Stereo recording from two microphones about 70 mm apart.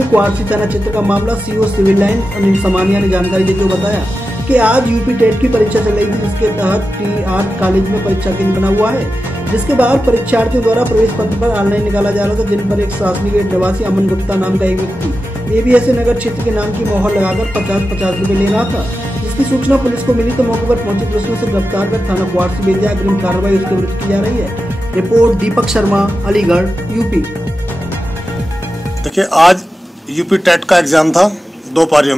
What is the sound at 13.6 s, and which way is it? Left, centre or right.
Speech, right.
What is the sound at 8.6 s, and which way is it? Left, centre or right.
Speech, right.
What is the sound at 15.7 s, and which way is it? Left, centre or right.
Speech, centre.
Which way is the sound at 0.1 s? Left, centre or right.
Right.